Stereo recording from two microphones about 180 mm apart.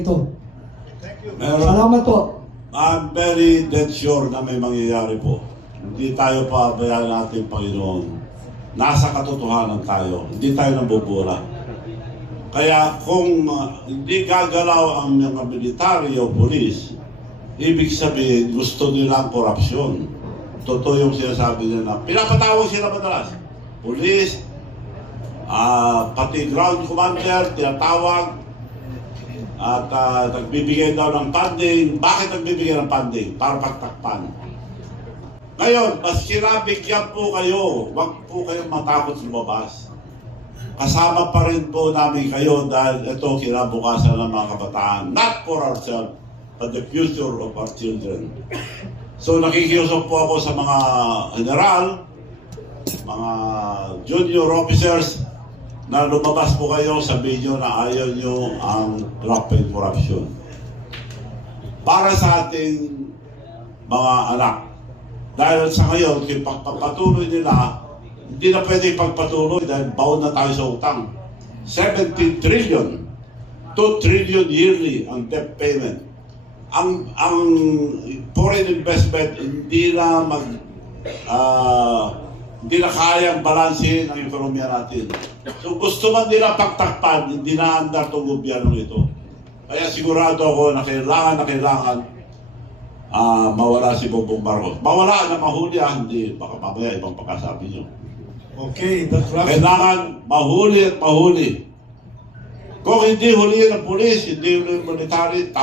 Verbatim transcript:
Ito. Meron, salamat po. I'm very dead sure na may mangyayari po. Hindi tayo pa bayaan natin, Panginoon. Nasa katotohanan tayo. Hindi tayo nabubura. Kaya kung uh, hindi gagalaw ang mga military o polis, ibig sabihin gusto nila ang korupsyon. Totoo yung sinasabi nila. Pinapatawag sila madalas. Polis, uh, pati ground commander, tinatawag. At uh, nagbibigay daw ng funding. Bakit nagbibigay ng funding? Para pagtakpan. Ngayon, mas sinabigyan po kayo, huwag po kayong matakot lumabas. Kasama pa rin po namin kayo dahil ito kinabukasan ng mga kabataan. Not for ourselves, but the future of our children. So nakikiusap po ako sa mga general, mga junior officers, na lumabas po kayo, sabihin nyo na ayaw nyo ang rapid corruption. Para sa ating mga anak. Dahil sa ngayon, kung pagpapatuloy nila, hindi na pwede ipagpatuloy dahil baon na tayo sa utang. seventeen trillion. two trillion yearly ang debt payment. Ang, ang foreign investment hindi na mag... Uh, hindi na kayang balansin ang ekonomiya natin. So gusto man nila pagtakpan, hindi na andar itong gobyerno ito. Kaya sigurado ako na kailangan na kailangan uh, mawala si Bongbong Marcos. Mawala na mahuli, ah, hindi. Baka mamaya ibang pagkasabi nyo. Okay, that's right. Kailangan mahuli at mahuli. Kung hindi huliin ang pulis, hindi huliin ang military,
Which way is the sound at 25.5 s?
35° right (ahead or behind).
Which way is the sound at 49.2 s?
35° right (ahead or behind).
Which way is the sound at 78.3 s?
35° right (ahead or behind).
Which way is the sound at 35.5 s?
35° right (ahead or behind).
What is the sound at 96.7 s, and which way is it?
A man's voice, 30° right (ahead or behind).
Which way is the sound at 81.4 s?
35° right (ahead or behind).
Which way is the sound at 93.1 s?
35° right (ahead or behind).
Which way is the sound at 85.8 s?
35° right (ahead or behind).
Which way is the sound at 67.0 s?
35° right (ahead or behind).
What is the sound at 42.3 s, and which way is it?
A man's voice, 35° right (ahead or behind).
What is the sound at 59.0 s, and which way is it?
A man's voice, 35° right (ahead or behind).